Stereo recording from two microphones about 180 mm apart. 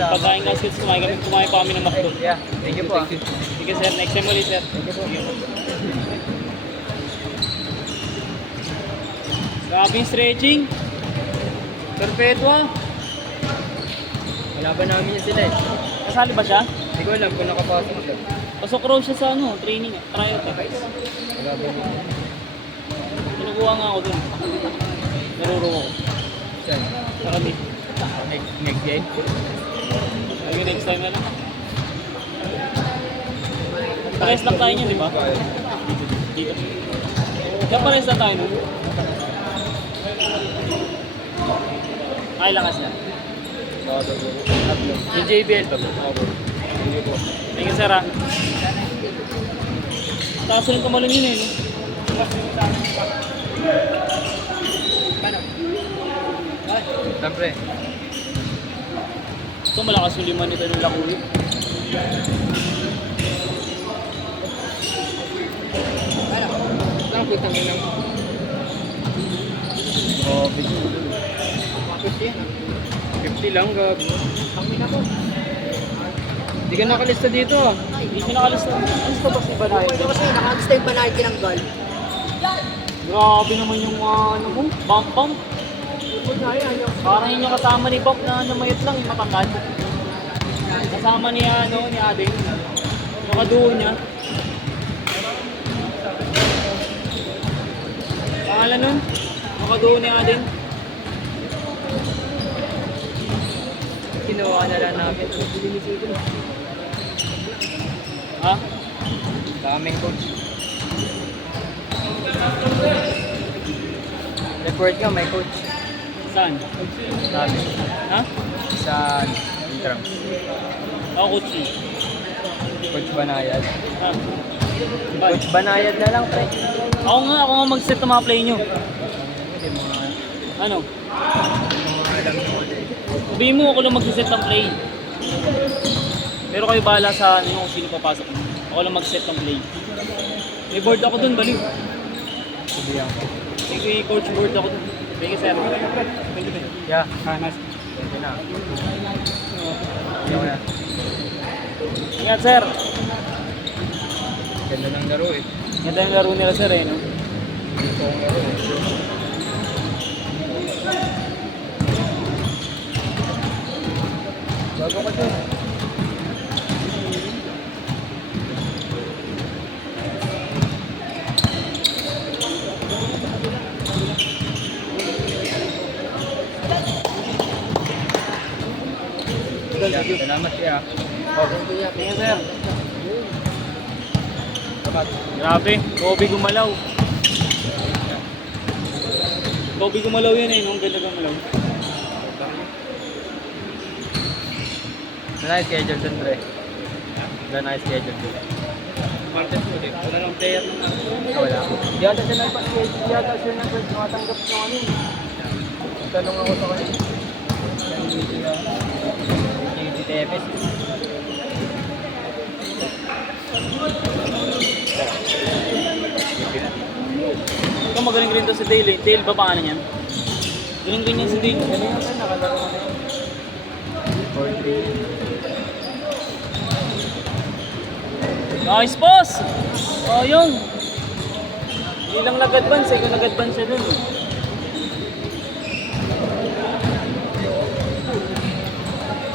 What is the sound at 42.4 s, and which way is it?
Speech, 25° right (ahead or behind).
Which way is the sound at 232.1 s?
20° right (ahead or behind).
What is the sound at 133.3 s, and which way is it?
Speech, 30° right (ahead or behind).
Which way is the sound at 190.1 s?
40° left (ahead or behind).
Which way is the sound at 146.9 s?
15° left (ahead or behind).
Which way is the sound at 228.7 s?
5° left (ahead or behind).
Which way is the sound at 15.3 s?
55° right (ahead or behind).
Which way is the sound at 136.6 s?
10° left (ahead or behind).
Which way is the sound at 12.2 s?
55° left (ahead or behind).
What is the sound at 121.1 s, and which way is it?
Speech, 50° left (ahead or behind).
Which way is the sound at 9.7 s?
50° left (ahead or behind).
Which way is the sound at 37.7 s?
30° right (ahead or behind).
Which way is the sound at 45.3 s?
55° right (ahead or behind).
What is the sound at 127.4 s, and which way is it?
Speech, 5° left (ahead or behind).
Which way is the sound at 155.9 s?
20° right (ahead or behind).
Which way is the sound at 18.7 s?
25° right (ahead or behind).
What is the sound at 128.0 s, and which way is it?
Speech, 10° right (ahead or behind).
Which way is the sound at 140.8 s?
50° left (ahead or behind).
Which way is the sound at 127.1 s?
20° left (ahead or behind).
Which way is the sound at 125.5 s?
15° left (ahead or behind).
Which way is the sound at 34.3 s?
30° right (ahead or behind).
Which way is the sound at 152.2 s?
20° left (ahead or behind).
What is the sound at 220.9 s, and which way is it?
Speech, 25° left (ahead or behind).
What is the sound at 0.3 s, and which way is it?
Speech, 45° left (ahead or behind).